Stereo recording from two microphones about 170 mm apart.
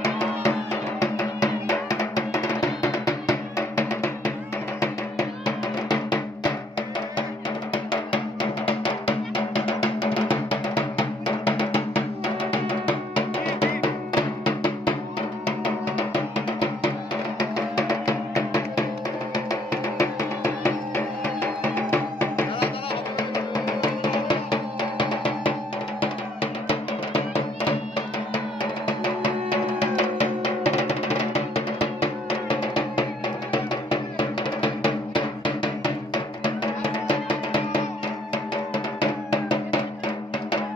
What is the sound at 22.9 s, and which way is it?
Music, 25° left (ahead or behind).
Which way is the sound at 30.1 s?
35° left (ahead or behind).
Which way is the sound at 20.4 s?
15° left (ahead or behind).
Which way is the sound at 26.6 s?
35° left (ahead or behind).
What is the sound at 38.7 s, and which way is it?
Music, 25° left (ahead or behind).